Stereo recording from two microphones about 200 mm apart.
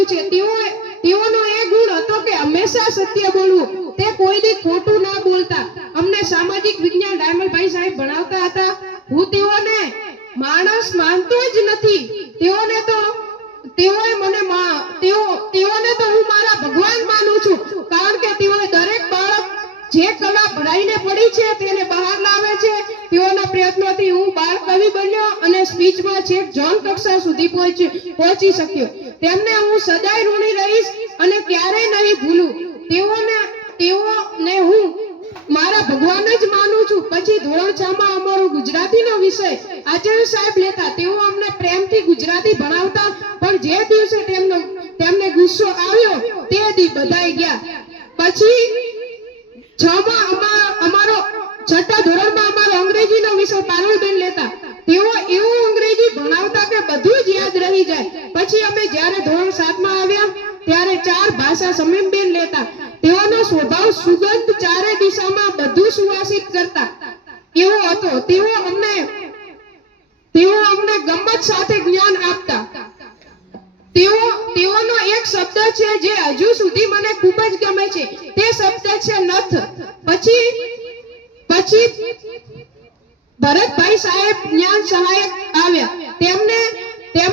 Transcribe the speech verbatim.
છે તેઓ તેઓનો એ ગુણ હતો કે હંમેશા સત્ય બોલવું, તે કોઈની ખોટું ના બોલતા. અમને સામાજિક વિજ્ઞાન ડાયમલભાઈ સાહેબ ભણાવતા હતા. હું તેઓને માણસ માનતો જ નથી. તેઓને તો તેઓએ મને તેઓ તેઓને તો હું મારા ભગવાન માનું છું, કારણ કે તેઓએ દરેક બાળક જે કલા ભરાઈને પડી છે તેને બહાર લાવે છે. તેઓના પ્રયત્નોથી હું બાળ કવિ બન્યો અને સ્પીચમાં છેક જોન કક્ષા સુધી પહોંચી પહોંચી શક્યો. તેમને હું સદાય ઋણી રહીશ અને ક્યારેય નહીં ભૂલું. તેઓને તેઓને હું મારા ભગવાન જ માનું છું. પછી ધોરણ છ માં અમારો ગુજરાતીનો વિષય આચાર્ય સાહેબ લેતા. તેઓ અમને પ્રેમથી ગુજરાતી ભણાવતા, પણ જે દિવસે તેમનો તેમને ગુસ્સો આવ્યો તે દી બધાઈ ગયા. પછી છ માં અમારો છઠ્ઠા ધોરણમાં અમારો અંગ્રેજીનો વિષય પારુલબેન લેતા. તેઓ એવું અંગ્રેજી ભણાવતા કે બધું જ યાદ રહી જાય. પછી અમે જ્યારે ધોરણ સાત માં આવ્યા ત્યારે ચાર ભાષા સમીમબેન લેતા. તેઓનો સ્વભાવ સુગંધ ચારે દિશામાં બધું સુવાસિત કરતા એવો હતો. તેઓ અમને તેઓ અમને ગમ્મત સાથે જ્ઞાન આપતા. તેઓ તેઓનો એક શબ્દ છે જે હજુ સુધી મને ખૂબ જ ગમે છે. તે શબ્દ છે નથ. પછી પછી ભરતભાઈ સાહેબ જ્ઞાન સહાયક આવ્યા. તેમને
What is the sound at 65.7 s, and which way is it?
A woman's voice, 40° right (ahead or behind).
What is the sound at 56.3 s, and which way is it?
Speech, 40° right (ahead or behind).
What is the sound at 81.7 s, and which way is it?
A woman's voice, 35° right (ahead or behind).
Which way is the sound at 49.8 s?
40° right (ahead or behind).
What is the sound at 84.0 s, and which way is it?
A woman's voice, 35° right (ahead or behind).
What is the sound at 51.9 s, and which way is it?
Speech, 40° right (ahead or behind).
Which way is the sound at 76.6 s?
40° right (ahead or behind).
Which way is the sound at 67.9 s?
35° right (ahead or behind).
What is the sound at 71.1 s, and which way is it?
A woman's voice, 40° right (ahead or behind).